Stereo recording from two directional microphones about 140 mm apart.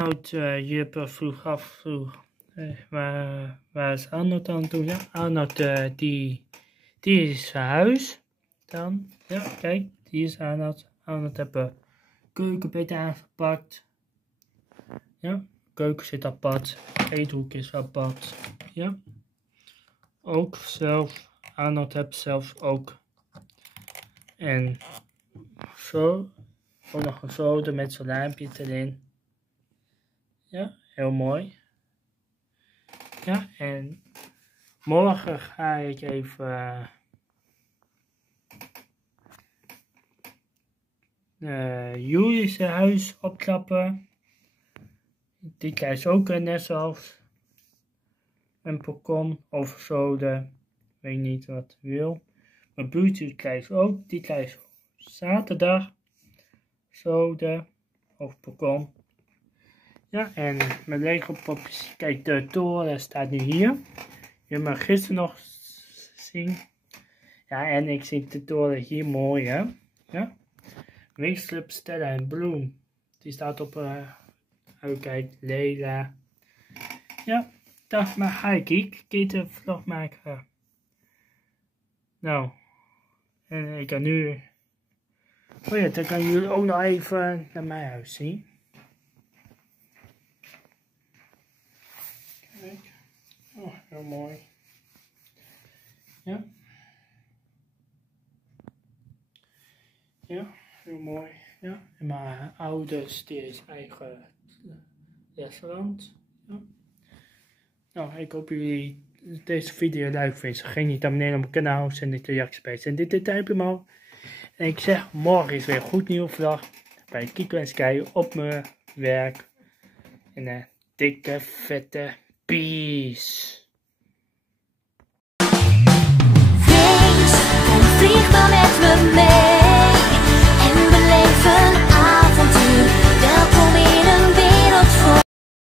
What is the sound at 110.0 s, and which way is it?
Speech, 20° left (ahead or behind).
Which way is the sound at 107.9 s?
Centre (ahead or behind).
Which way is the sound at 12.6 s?
20° right (ahead or behind).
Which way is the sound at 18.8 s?
30° right (ahead or behind).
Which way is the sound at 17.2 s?
35° right (ahead or behind).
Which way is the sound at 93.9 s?
20° left (ahead or behind).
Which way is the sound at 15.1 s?
15° left (ahead or behind).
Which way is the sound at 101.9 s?
Centre (ahead or behind).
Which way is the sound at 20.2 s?
30° right (ahead or behind).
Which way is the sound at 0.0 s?
5° left (ahead or behind).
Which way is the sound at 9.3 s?
Centre (ahead or behind).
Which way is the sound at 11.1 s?
10° left (ahead or behind).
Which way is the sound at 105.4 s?
30° right (ahead or behind).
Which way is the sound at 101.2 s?
15° left (ahead or behind).